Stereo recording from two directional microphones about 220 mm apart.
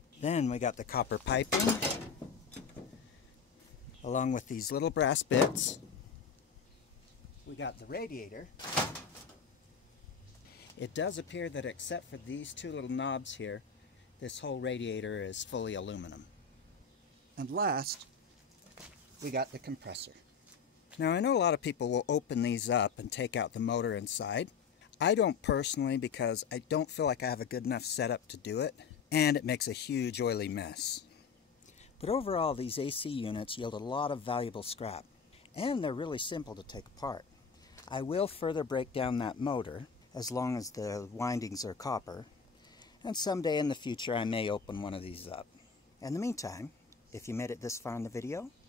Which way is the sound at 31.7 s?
25° left (ahead or behind).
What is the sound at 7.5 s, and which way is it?
Speech, 50° left (ahead or behind).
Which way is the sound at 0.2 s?
30° left (ahead or behind).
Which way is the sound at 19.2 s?
45° right (ahead or behind).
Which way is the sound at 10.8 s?
55° left (ahead or behind).